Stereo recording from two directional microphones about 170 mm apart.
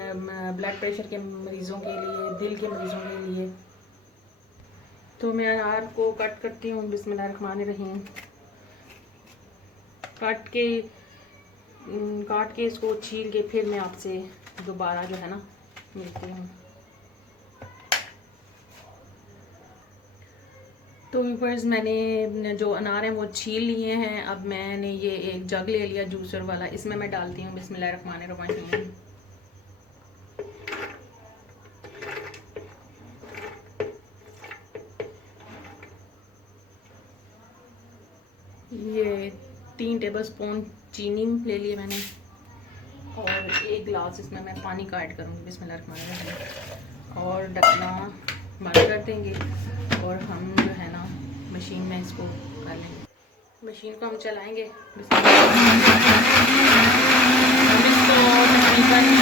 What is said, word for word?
Blood pressure के मरीज़ों के लिए, दिल के मरीज़ों के लिए। तो मैं अनार को कट करती हूँ। बिस्मिल्लाहिर्रहमानिर्रहीम। काट के काट के इसको छील के फिर मैं आपसे दोबारा जो है ना मिलती हूँ। तो व्यूअर्स, मैंने जो अनार हैं वो छील लिए हैं। अब मैंने ये एक जग ले लिया जूसर वाला, इसमें मैं डालती हूँ बिस्मिल्लाहिर्रहमानिर्रहीम। ये तीन टेबल स्पून चीनी ले लिए मैंने और एक गिलास इसमें मैं पानी का ऐड करूँगी बिस्मिल्लाहिर्रहमानिर्रहीम। और ढकना बंद कर देंगे और हम जो है ना मशीन में इसको कर लेंगे। मशीन को हम चलाएंगे।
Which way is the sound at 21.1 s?
60° left (ahead or behind).